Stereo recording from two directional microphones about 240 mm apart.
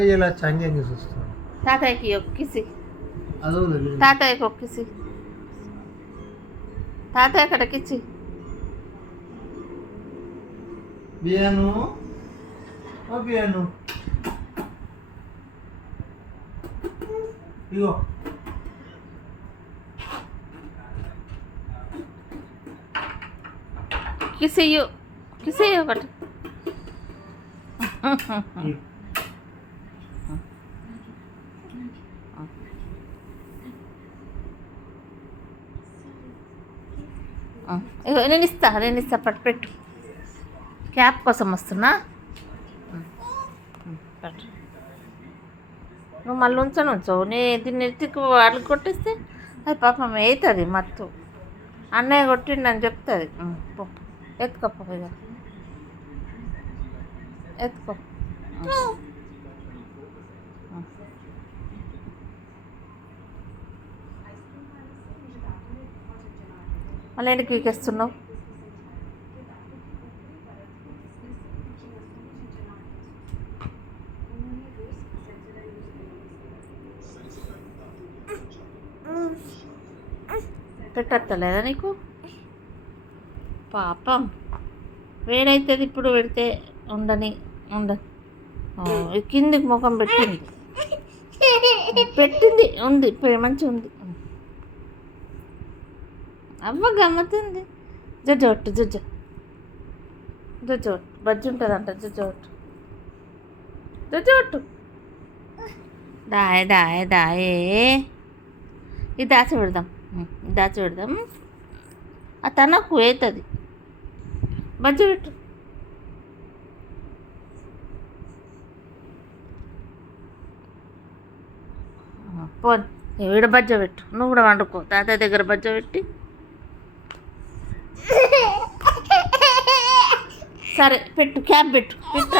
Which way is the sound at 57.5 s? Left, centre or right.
Centre.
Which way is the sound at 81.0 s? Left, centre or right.
Centre.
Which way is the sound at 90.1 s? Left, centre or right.
Right.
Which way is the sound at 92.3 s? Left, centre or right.
Right.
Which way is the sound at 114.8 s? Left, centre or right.
Right.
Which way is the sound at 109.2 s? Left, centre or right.
Right.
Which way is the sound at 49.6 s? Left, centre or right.
Centre.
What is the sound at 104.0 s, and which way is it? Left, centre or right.
A woman's voice, centre.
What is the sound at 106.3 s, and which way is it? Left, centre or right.
A woman's voice, right.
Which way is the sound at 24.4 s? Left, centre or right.
Centre.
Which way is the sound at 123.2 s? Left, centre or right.
Centre.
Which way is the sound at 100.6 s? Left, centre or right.
Right.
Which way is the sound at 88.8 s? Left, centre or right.
Right.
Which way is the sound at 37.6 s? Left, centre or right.
Centre.